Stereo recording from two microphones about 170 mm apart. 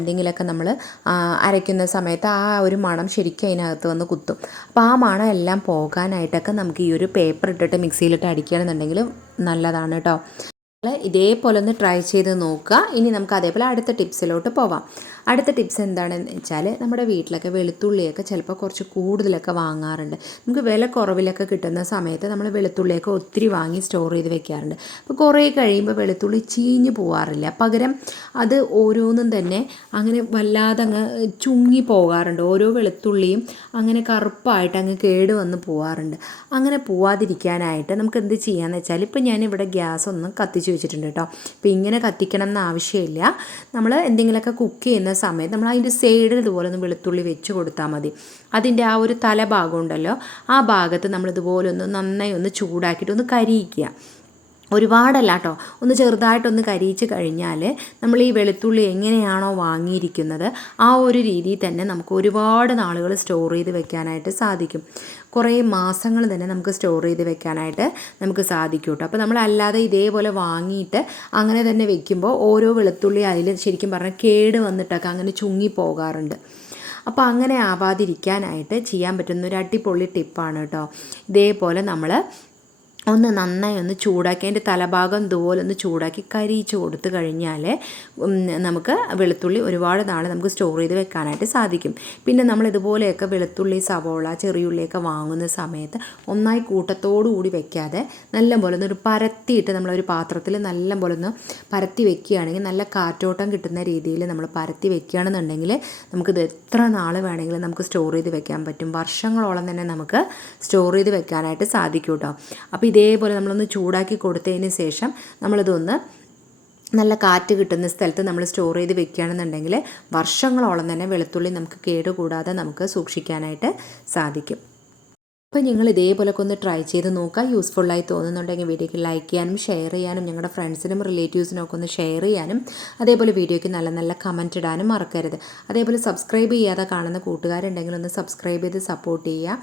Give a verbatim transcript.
എന്തെങ്കിലുമൊക്കെ നമ്മൾ അരയ്ക്കുന്ന സമയത്ത് ആ ഒരു മണം ശരിക്കും അതിനകത്ത് വന്ന് കുത്തും. അപ്പോൾ ആ മണം എല്ലാം പോകാനായിട്ടൊക്കെ നമുക്ക് ഈ ഒരു പേപ്പർ ഇട്ടിട്ട് മിക്സിയിലിട്ട് അടിക്കുകയാണെന്നുണ്ടെങ്കിൽ നല്ലതാണ് കേട്ടോ. ഇതേപോലെ ഒന്ന് ട്രൈ ചെയ്ത് നോക്കുക. ഇനി നമുക്ക് അതേപോലെ അടുത്ത ടിപ്സിലോട്ട് പോവാം. അടുത്ത ടിപ്സ് എന്താണെന്ന് വെച്ചാൽ നമ്മുടെ വീട്ടിലൊക്കെ വെളുത്തുള്ളിയൊക്കെ ചിലപ്പോൾ കുറച്ച് കൂടുതലൊക്കെ വാങ്ങാറുണ്ട്. നമുക്ക് വില കുറവിലൊക്കെ കിട്ടുന്ന സമയത്ത് നമ്മൾ വെളുത്തുള്ളിയൊക്കെ ഒത്തിരി വാങ്ങി സ്റ്റോർ ചെയ്ത് വെക്കാറുണ്ട്. അപ്പോൾ കുറേ കഴിയുമ്പോൾ വെളുത്തുള്ളി ചീഞ്ഞ് പോകാറില്ല, പകരം അത് ഓരോന്നും തന്നെ അങ്ങനെ വല്ലാതെ അങ്ങ് ചുങ്ങി പോകാറുണ്ട്. ഓരോ വെളുത്തുള്ളിയും അങ്ങനെ കറുപ്പായിട്ട് അങ്ങ് കേട് വന്ന് പോകാറുണ്ട്. അങ്ങനെ പോവാതിരിക്കാനായിട്ട് നമുക്ക് എന്ത് ചെയ്യാമെന്ന് വെച്ചാൽ, ഇപ്പോൾ ഞാനിവിടെ ഗ്യാസ് ഒന്ന് കത്തിച്ച് വെച്ചിട്ടുണ്ട് കേട്ടോ. അപ്പോൾ ഇങ്ങനെ കത്തിക്കണം എന്ന് ആവശ്യമില്ല. നമ്മൾ എന്തെങ്കിലുമൊക്കെ കുക്ക് ചെയ്യുന്ന സമയത്ത് നമ്മൾ അതിൻ്റെ സൈഡിൽ ഇതുപോലെ ഒന്ന് വെളുത്തുള്ളി വെച്ച് കൊടുത്താൽ മതി. അതിൻ്റെ ആ ഒരു തലഭാഗം ഉണ്ടല്ലോ, ആ ഭാഗത്ത് നമ്മളിതുപോലെ ഒന്ന് നന്നായി ഒന്ന് ചൂടാക്കിയിട്ട് ഒന്ന് കരിയിക്കുക. ഒരുപാടല്ല കേട്ടോ, ഒന്ന് ചെറുതായിട്ടൊന്ന് കരിയിച്ച് കഴിഞ്ഞാൽ നമ്മൾ ഈ വെളുത്തുള്ളി എങ്ങനെയാണോ വാങ്ങിയിരിക്കുന്നത് ആ ഒരു രീതിയിൽ തന്നെ നമുക്ക് ഒരുപാട് നാളുകൾ സ്റ്റോർ ചെയ്ത് വെക്കാനായിട്ട് സാധിക്കും. കുറേ മാസങ്ങൾ തന്നെ നമുക്ക് സ്റ്റോർ ചെയ്ത് വെക്കാനായിട്ട് നമുക്ക് സാധിക്കും കേട്ടോ. അപ്പോൾ നമ്മളല്ലാതെ ഇതേപോലെ വാങ്ങിയിട്ട് അങ്ങനെ തന്നെ വെക്കുമ്പോൾ ഓരോ വെളുത്തുള്ളി അതിൽ ശരിക്കും പറഞ്ഞാൽ കേട് വന്നിട്ടൊക്കെ അങ്ങനെ ചുങ്ങി പോകാറുണ്ട്. അപ്പോൾ അങ്ങനെ ആവാതിരിക്കാനായിട്ട് ചെയ്യാൻ പറ്റുന്ന ഒരു അടിപൊളി ടിപ്പാണ് കേട്ടോ. ഇതേപോലെ നമ്മൾ ഒന്ന് നന്നായി ഒന്ന് ചൂടാക്കി അതിൻ്റെ തലഭാഗം ഇതുപോലെ ഒന്ന് ചൂടാക്കി കരിയിച്ച് കൊടുത്തു കഴിഞ്ഞാൽ നമുക്ക് വെളുത്തുള്ളി ഒരുപാട് നാൾ നമുക്ക് സ്റ്റോർ ചെയ്ത് വെക്കാനായിട്ട് സാധിക്കും. പിന്നെ നമ്മൾ ഇതുപോലെയൊക്കെ വെളുത്തുള്ളി, സവോള, ചെറിയുള്ളിയൊക്കെ വാങ്ങുന്ന സമയത്ത് ഒന്നായി കൂട്ടത്തോടു കൂടി വെക്കാതെ നല്ലപോലെ ഒന്നൊരു പരത്തിയിട്ട് നമ്മളൊരു പാത്രത്തിൽ നല്ലപോലെ ഒന്ന് പരത്തി വെക്കുകയാണെങ്കിൽ നല്ല കാറ്റോട്ടം കിട്ടുന്ന രീതിയിൽ നമ്മൾ പരത്തി വെക്കുകയാണെന്നുണ്ടെങ്കിൽ നമുക്കിത് എത്ര നാൾ വേണമെങ്കിലും നമുക്ക് സ്റ്റോർ ചെയ്ത് വെക്കാൻ പറ്റും. വർഷങ്ങളോളം തന്നെ നമുക്ക് സ്റ്റോർ ചെയ്ത് വെക്കാനായിട്ട് സാധിക്കും കേട്ടോ. അപ്പോൾ ഇതേപോലെ നമ്മളൊന്ന് ചൂടാക്കി കൊടുത്തതിന് ശേഷം നമ്മളിതൊന്ന് നല്ല കാറ്റ് കിട്ടുന്ന സ്ഥലത്ത് നമ്മൾ സ്റ്റോർ ചെയ്ത് വെക്കുകയാണെന്നുണ്ടെങ്കിൽ വർഷങ്ങളോളം തന്നെ വെളുത്തുള്ളി നമുക്ക് കേടുകൂടാതെ നമുക്ക് സൂക്ഷിക്കാനായിട്ട് സാധിക്കും. അപ്പോൾ നിങ്ങൾ ഇതേപോലൊക്കെ ഒന്ന് ട്രൈ ചെയ്ത് നോക്കുക. യൂസ്ഫുള്ളായി തോന്നുന്നുണ്ടെങ്കിൽ വീഡിയോയ്ക്ക് ലൈക്ക് ചെയ്യാനും ഷെയർ ചെയ്യാനും ഞങ്ങളുടെ ഫ്രണ്ട്സിനും റിലേറ്റീവ്സിനും ഒക്കെ ഒന്ന് ഷെയർ ചെയ്യാനും അതേപോലെ വീഡിയോയ്ക്ക് നല്ല നല്ല കമൻറ്റ് ഇടാനും മറക്കരുത്. അതേപോലെ സബ്സ്ക്രൈബ് ചെയ്യാതെ കാണുന്ന കൂട്ടുകാരുണ്ടെങ്കിൽ ഒന്ന് സബ്സ്ക്രൈബ് ചെയ്ത് സപ്പോർട്ട് ചെയ്യുക.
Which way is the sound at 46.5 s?
5° left (ahead or behind).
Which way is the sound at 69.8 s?
15° left (ahead or behind).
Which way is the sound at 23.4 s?
15° left (ahead or behind).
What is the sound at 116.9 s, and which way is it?
A woman's voice, 20° left (ahead or behind).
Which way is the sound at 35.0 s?
20° left (ahead or behind).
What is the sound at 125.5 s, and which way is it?
Speech, 25° left (ahead or behind).